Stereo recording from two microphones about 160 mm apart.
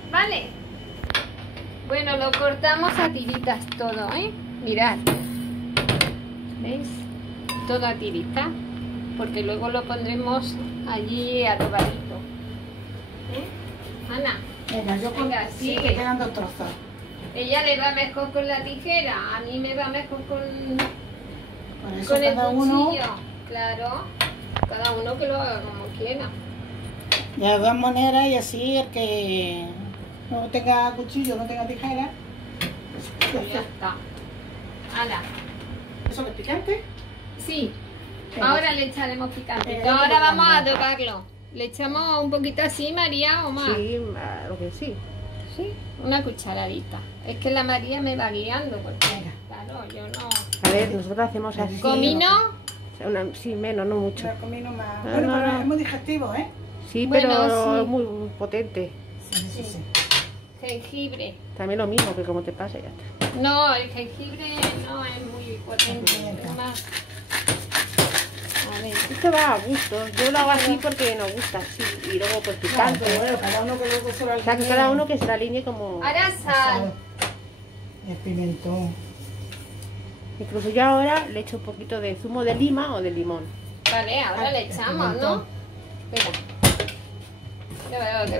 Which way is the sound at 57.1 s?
20° left (ahead or behind).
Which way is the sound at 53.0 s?
10° left (ahead or behind).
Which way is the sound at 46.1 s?
30° left (ahead or behind).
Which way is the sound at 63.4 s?
30° left (ahead or behind).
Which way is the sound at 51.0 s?
10° left (ahead or behind).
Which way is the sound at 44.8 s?
15° left (ahead or behind).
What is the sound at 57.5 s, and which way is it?
Speech, 5° left (ahead or behind).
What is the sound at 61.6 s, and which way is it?
Speech, 15° left (ahead or behind).